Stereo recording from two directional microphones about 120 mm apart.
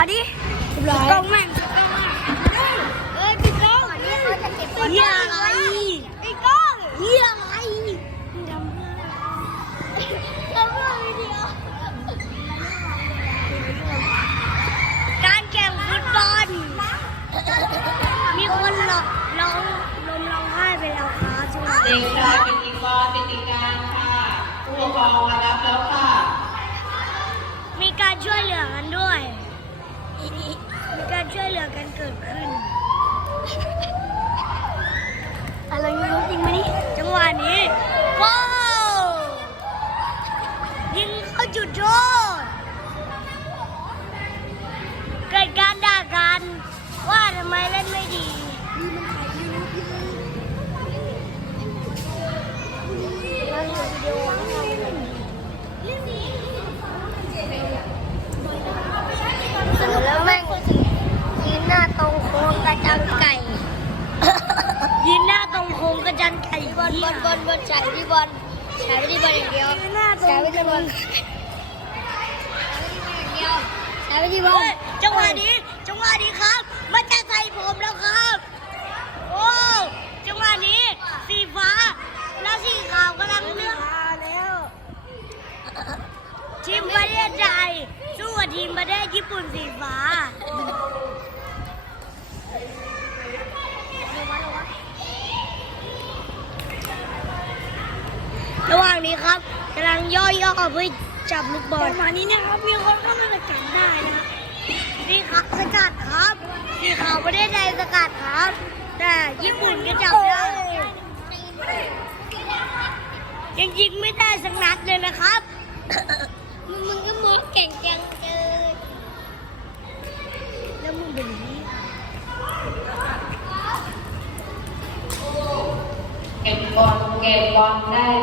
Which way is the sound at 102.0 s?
40° left (ahead or behind).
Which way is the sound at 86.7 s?
15° left (ahead or behind).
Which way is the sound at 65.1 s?
10° left (ahead or behind).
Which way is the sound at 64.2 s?
20° right (ahead or behind).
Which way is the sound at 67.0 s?
45° left (ahead or behind).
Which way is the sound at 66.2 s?
5° left (ahead or behind).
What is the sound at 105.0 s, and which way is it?
Speech, 15° left (ahead or behind).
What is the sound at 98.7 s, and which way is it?
A woman's voice, 15° left (ahead or behind).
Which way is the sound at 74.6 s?
20° left (ahead or behind).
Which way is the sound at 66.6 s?
45° left (ahead or behind).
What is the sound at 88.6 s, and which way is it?
Speech, 10° left (ahead or behind).